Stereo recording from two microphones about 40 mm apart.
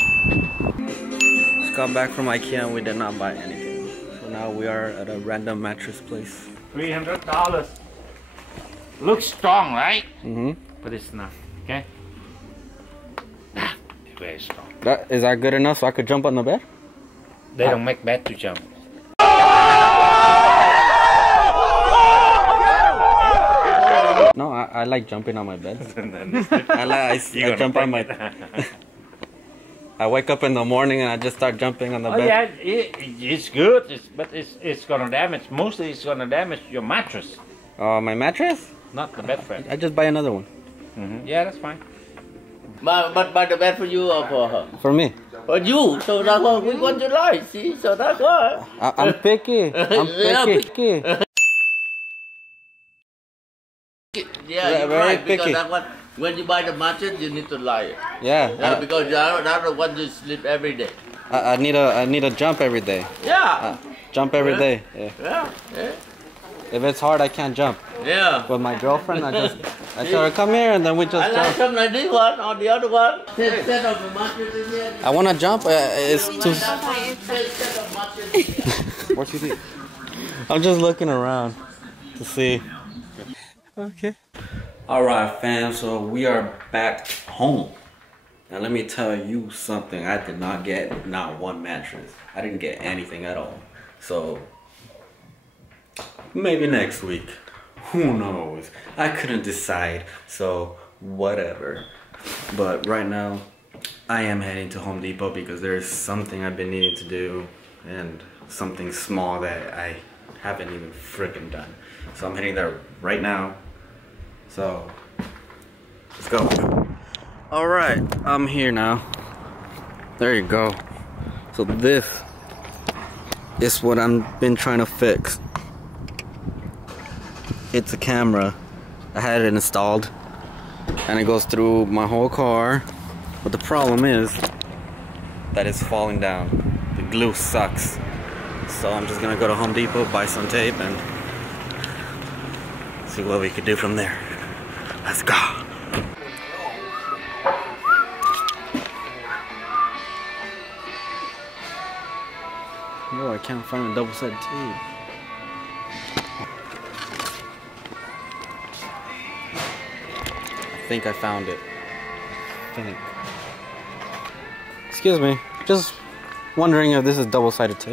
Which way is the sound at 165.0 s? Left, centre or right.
Left.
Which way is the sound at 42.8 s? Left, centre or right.
Left.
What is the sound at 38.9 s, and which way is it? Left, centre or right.
A man's voice, left.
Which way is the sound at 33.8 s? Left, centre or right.
Left.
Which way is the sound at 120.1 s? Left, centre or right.
Left.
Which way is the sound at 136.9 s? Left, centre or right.
Centre.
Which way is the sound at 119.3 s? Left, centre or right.
Left.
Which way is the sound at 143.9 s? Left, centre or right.
Centre.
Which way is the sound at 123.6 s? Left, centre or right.
Centre.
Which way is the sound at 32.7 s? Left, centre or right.
Right.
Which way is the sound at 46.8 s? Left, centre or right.
Left.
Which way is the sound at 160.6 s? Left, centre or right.
Centre.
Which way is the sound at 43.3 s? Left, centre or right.
Left.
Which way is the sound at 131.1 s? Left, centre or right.
Centre.